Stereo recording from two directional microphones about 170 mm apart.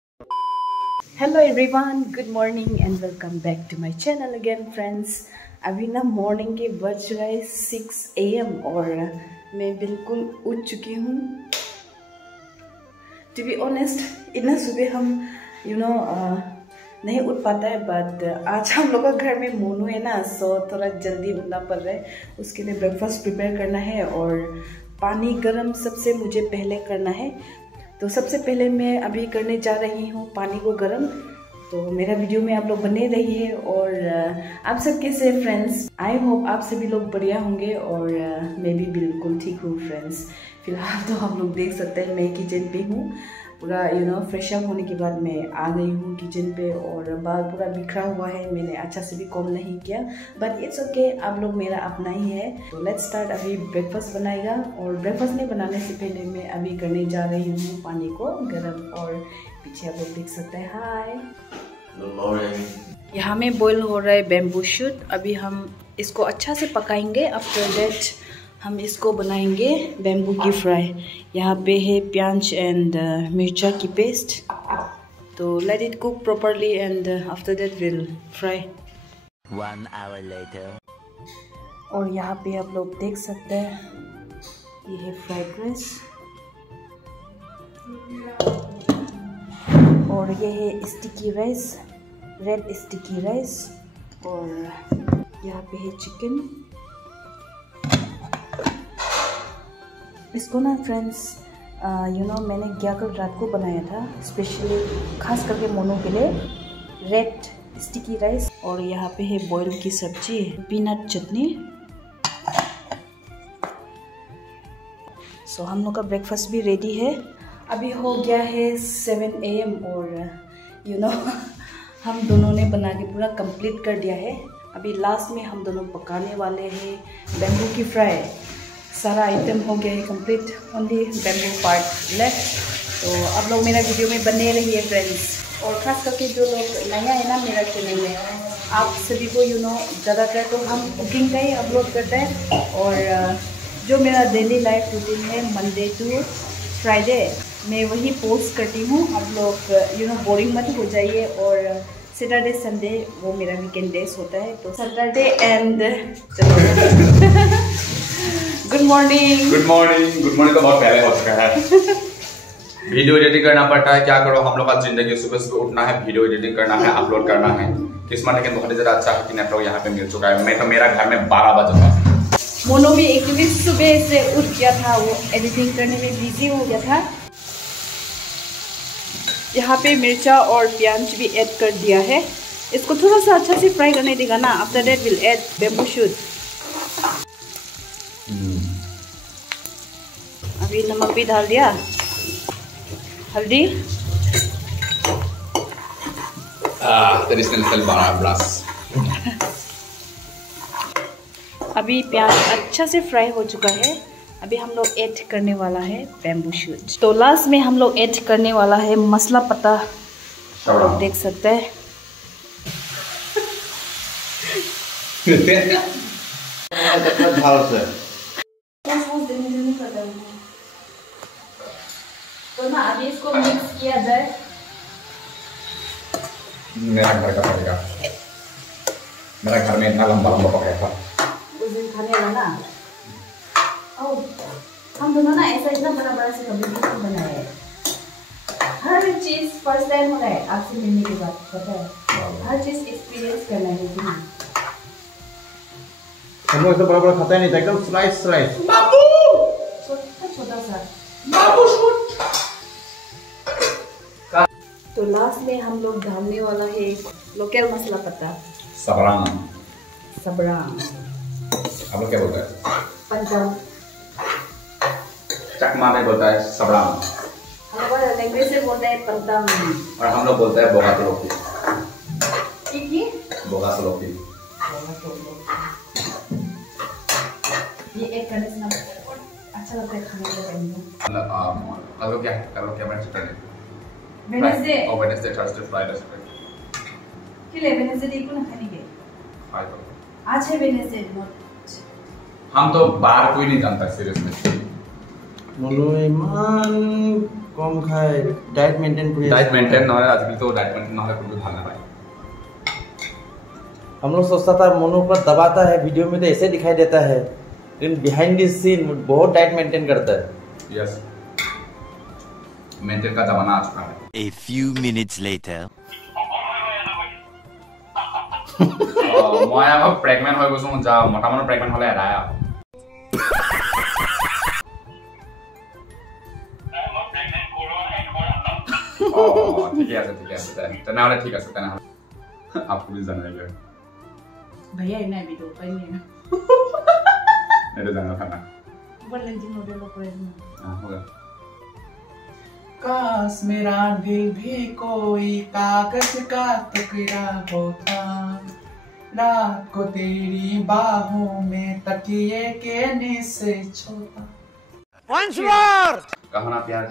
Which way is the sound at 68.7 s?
5° right (ahead or behind).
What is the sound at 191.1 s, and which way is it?
Speech, 5° right (ahead or behind).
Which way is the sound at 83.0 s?
15° right (ahead or behind).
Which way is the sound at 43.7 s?
10° right (ahead or behind).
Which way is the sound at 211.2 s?
5° left (ahead or behind).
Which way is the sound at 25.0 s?
10° right (ahead or behind).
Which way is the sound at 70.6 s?
10° right (ahead or behind).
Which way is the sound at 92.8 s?
20° right (ahead or behind).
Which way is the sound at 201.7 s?
10° right (ahead or behind).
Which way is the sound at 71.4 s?
5° right (ahead or behind).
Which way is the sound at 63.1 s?
5° right (ahead or behind).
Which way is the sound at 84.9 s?
15° right (ahead or behind).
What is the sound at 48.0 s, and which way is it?
A woman's voice, 15° right (ahead or behind).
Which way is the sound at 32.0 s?
10° right (ahead or behind).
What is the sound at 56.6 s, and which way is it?
A woman's voice, 10° right (ahead or behind).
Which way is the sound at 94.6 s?
Centre (ahead or behind).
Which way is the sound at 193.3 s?
10° right (ahead or behind).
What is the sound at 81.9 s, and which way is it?
Speech, centre (ahead or behind).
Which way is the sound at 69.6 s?
25° right (ahead or behind).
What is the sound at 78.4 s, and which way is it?
Speech, 5° right (ahead or behind).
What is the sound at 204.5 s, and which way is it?
Speech, 15° right (ahead or behind).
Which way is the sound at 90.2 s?
15° right (ahead or behind).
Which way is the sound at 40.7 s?
10° right (ahead or behind).